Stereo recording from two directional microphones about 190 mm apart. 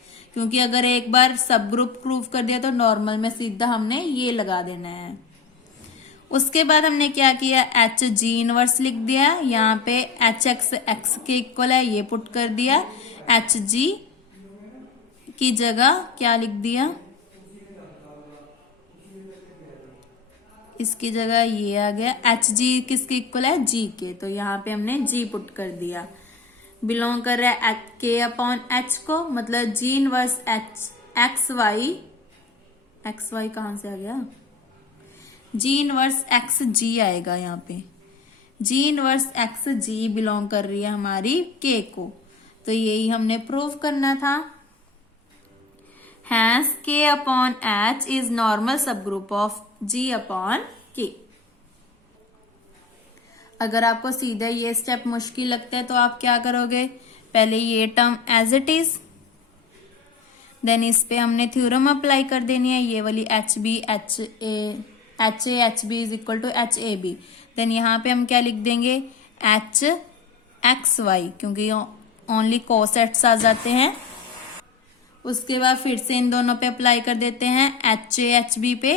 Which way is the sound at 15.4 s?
35° left (ahead or behind).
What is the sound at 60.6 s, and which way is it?
Speech, 40° left (ahead or behind).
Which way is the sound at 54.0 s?
20° left (ahead or behind).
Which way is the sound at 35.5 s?
35° left (ahead or behind).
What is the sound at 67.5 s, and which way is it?
A woman's voice, 35° left (ahead or behind).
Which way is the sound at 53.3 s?
15° left (ahead or behind).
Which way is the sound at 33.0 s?
15° left (ahead or behind).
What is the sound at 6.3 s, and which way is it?
A woman's voice, 40° left (ahead or behind).